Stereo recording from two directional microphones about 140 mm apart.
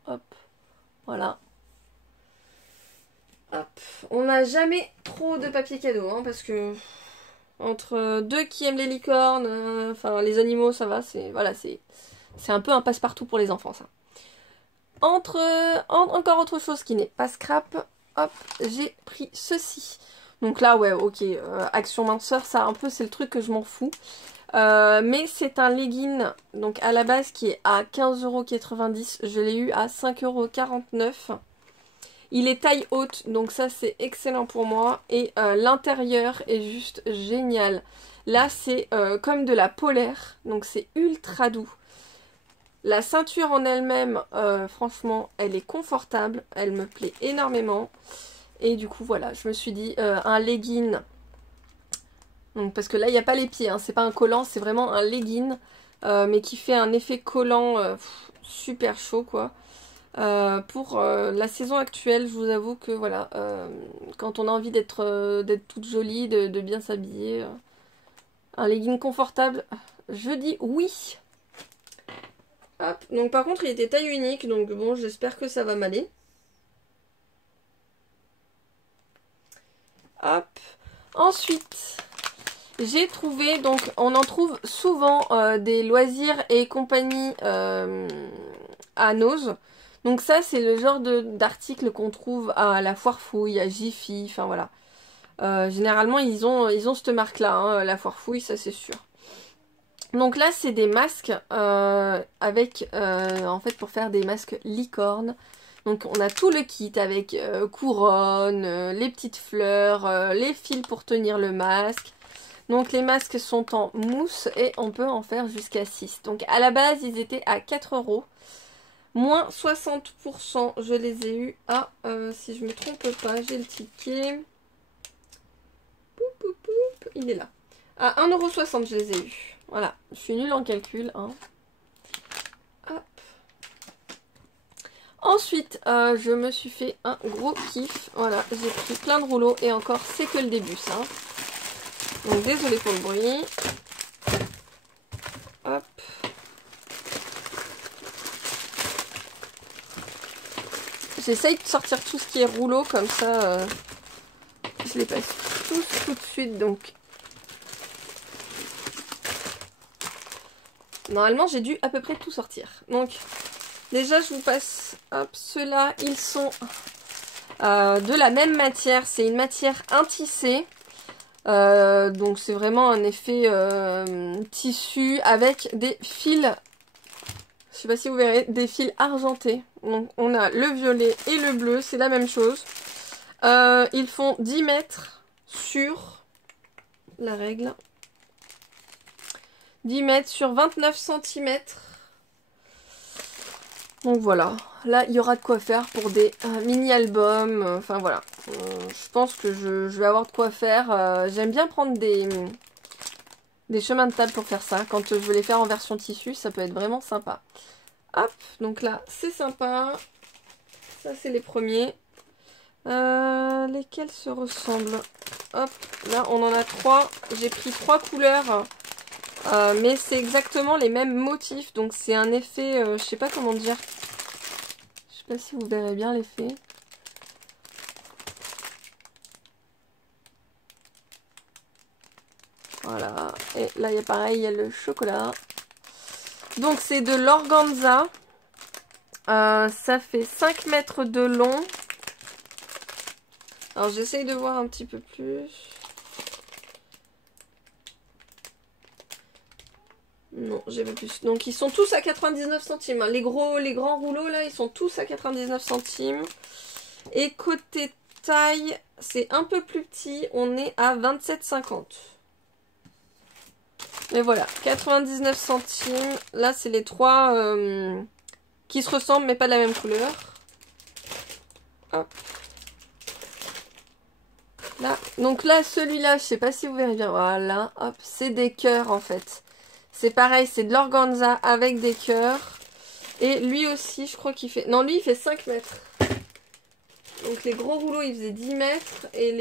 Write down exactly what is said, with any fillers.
Hop, voilà. Hop. On n'a jamais trop de papier cadeau, hein, parce que entre deux qui aiment les licornes, euh, enfin les animaux, ça va, c'est voilà, c'est c'est un peu un passe-partout pour les enfants, ça. Entre, en, encore autre chose qui n'est pas scrap, hop, j'ai pris ceci. Donc là, ouais, ok, euh, Action Minceur, ça un peu, c'est le truc que je m'en fous. Euh, mais c'est un legging, donc à la base, qui est à quinze euros quatre-vingt-dix. Je l'ai eu à cinq euros quarante-neuf. Il est taille haute, donc ça c'est excellent pour moi. Et euh, l'intérieur est juste génial. Là c'est euh, comme de la polaire, donc c'est ultra doux. La ceinture en elle-même, euh, franchement, elle est confortable. Elle me plaît énormément. Et du coup, voilà, je me suis dit, euh, un legging. Donc, parce que là, il n'y a pas les pieds, hein, c'est pas un collant, c'est vraiment un legging. Euh, mais qui fait un effet collant euh, pff, super chaud, quoi. Euh, pour euh, la saison actuelle, je vous avoue que voilà, euh, quand on a envie d'être euh, d'être toute jolie, de, de bien s'habiller, euh, un legging confortable, je dis oui. Hop. Donc par contre il était taille unique, donc bon, j'espère que ça va m'aller. Hop. Ensuite, j'ai trouvé, donc on en trouve souvent euh, des loisirs et compagnie euh, à Nose. Donc ça, c'est le genre d'article qu'on trouve à la Foire Fouille, à Jiffy, enfin voilà. Euh, généralement, ils ont, ils ont cette marque-là, hein, la Foire Fouille, ça c'est sûr. Donc là, c'est des masques euh, avec, euh, en fait, pour faire des masques licornes. Donc on a tout le kit avec euh, couronne, euh, les petites fleurs, euh, les fils pour tenir le masque. Donc les masques sont en mousse et on peut en faire jusqu'à six. Donc à la base, ils étaient à quatre euros. Moins soixante pour cent, je les ai eus à, euh, si je me trompe pas, j'ai le ticket. Poup, poup, poup, il est là. À un euro soixante, je les ai eus. Voilà, je suis nulle en calcul. Hein. Hop. Ensuite, euh, je me suis fait un gros kiff. Voilà, j'ai pris plein de rouleaux et encore, c'est que le début, ça. Donc, désolé pour le bruit. Hop. J'essaye de sortir tout ce qui est rouleau, comme ça, euh, je les passe tous tout de suite, donc. Normalement, j'ai dû à peu près tout sortir. Donc, déjà, je vous passe, hop, ceux-là, ils sont euh, de la même matière. C'est une matière intissée. Euh, donc, c'est vraiment un effet euh, tissu avec des fils. Je sais pas si vous verrez, des fils argentés. Donc on a le violet et le bleu, c'est la même chose. Euh, ils font dix mètres sur la règle. dix mètres sur vingt-neuf centimètres. Donc voilà, là il y aura de quoi faire pour des euh, mini-albums. Euh, enfin voilà, euh, je pense que je, je vais avoir de quoi faire. Euh, J'aime bien prendre des, des chemins de table pour faire ça. Quand je veux les faire en version tissu, ça peut être vraiment sympa. Hop, donc là, c'est sympa. Ça, c'est les premiers. Euh, lesquels se ressemblent? Hop, là, on en a trois. J'ai pris trois couleurs. Euh, mais c'est exactement les mêmes motifs. Donc, c'est un effet, euh, je sais pas comment dire. Je sais pas si vous verrez bien l'effet. Voilà. Et là, il y a pareil, il y a le chocolat. Donc c'est de l'organza, euh, ça fait cinq mètres de long. Alors j'essaye de voir un petit peu plus. Non, j'ai pas plus. Donc ils sont tous à quatre-vingt-dix-neuf centimes. Les gros, les grands rouleaux là, ils sont tous à quatre-vingt-dix-neuf centimes. Et côté taille, c'est un peu plus petit, on est à vingt-sept cinquante. Mais voilà, quatre-vingt-dix-neuf centimes. Là, c'est les trois euh, qui se ressemblent, mais pas de la même couleur. Hop. Là. Donc là, celui-là, je sais pas si vous verrez bien. Voilà, hop, c'est des cœurs en fait. C'est pareil, c'est de l'organza avec des cœurs. Et lui aussi, je crois qu'il fait... Non, lui, il fait cinq mètres. Donc les gros rouleaux, il faisait dix mètres. Et les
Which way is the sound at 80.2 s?
50° right (ahead or behind).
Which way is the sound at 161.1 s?
50° right (ahead or behind).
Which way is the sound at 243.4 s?
40° right (ahead or behind).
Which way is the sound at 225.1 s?
30° right (ahead or behind).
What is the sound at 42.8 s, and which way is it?
Speech, 35° right (ahead or behind).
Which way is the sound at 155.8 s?
15° right (ahead or behind).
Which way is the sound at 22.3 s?
25° right (ahead or behind).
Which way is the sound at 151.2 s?
30° right (ahead or behind).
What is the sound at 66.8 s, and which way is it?
Speech, 35° right (ahead or behind).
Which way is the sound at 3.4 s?
60° right (ahead or behind).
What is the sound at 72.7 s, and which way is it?
Speech, 60° right (ahead or behind).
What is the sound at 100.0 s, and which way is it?
A woman's voice, 35° right (ahead or behind).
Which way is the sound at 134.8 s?
40° right (ahead or behind).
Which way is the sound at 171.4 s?
30° right (ahead or behind).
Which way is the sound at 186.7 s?
50° right (ahead or behind).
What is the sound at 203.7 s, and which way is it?
Speech, 30° right (ahead or behind).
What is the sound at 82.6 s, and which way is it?
Speech, 40° right (ahead or behind).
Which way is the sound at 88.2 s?
35° right (ahead or behind).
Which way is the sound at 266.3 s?
40° right (ahead or behind).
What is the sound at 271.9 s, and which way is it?
Speech, 50° right (ahead or behind).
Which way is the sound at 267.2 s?
40° right (ahead or behind).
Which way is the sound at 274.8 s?
35° right (ahead or behind).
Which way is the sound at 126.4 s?
55° right (ahead or behind).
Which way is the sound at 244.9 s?
40° right (ahead or behind).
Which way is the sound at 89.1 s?
35° right (ahead or behind).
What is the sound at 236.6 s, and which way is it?
Speech, 30° right (ahead or behind).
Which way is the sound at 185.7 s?
50° right (ahead or behind).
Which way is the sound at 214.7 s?
25° right (ahead or behind).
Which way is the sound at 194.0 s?
30° right (ahead or behind).